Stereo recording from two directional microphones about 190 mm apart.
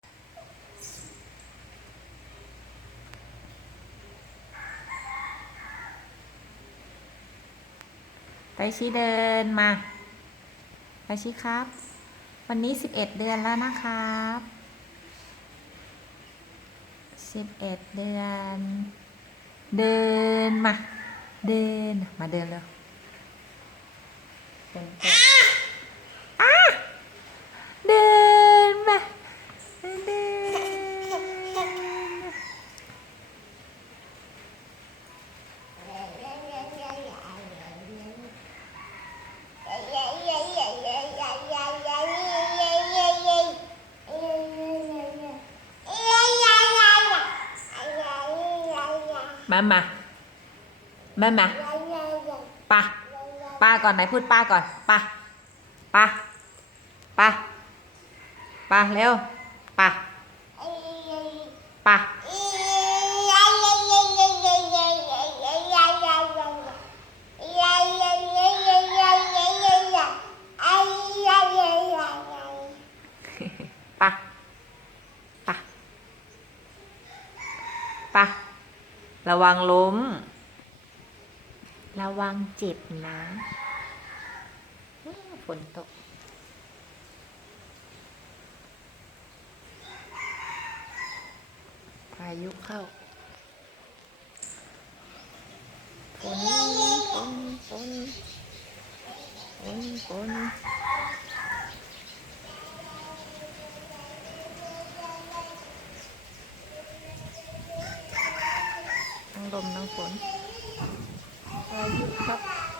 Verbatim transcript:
ไตชิเดินมาไตชิครับวันนี้สิบเอ็ดเดือนแล้วนะครับสิบเอ็ดเดือนเดินมาเดินมาเดินเร็วเดินเดินอ่ะเดินมาเดินมามามามาปะป้าก่อนไหนพูดป้าก่อนปะปะปะปะเร็วปะปะปะปะปะระวังล้มระวังเจ็บนะฝนตกพายุเข้าฝนฝนฝนฝนฝนทั้งลมทั้งฝนพายุครับ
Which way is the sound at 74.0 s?
10° right (ahead or behind).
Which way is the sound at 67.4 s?
5° left (ahead or behind).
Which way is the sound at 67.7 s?
5° left (ahead or behind).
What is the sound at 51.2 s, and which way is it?
A woman's voice, 30° left (ahead or behind).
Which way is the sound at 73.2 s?
10° right (ahead or behind).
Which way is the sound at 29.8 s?
15° left (ahead or behind).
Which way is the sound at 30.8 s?
15° left (ahead or behind).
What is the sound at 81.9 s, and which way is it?
A woman's voice, 10° right (ahead or behind).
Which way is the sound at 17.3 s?
20° left (ahead or behind).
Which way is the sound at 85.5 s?
5° left (ahead or behind).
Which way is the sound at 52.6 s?
25° left (ahead or behind).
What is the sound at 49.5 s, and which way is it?
A woman's voice, 25° left (ahead or behind).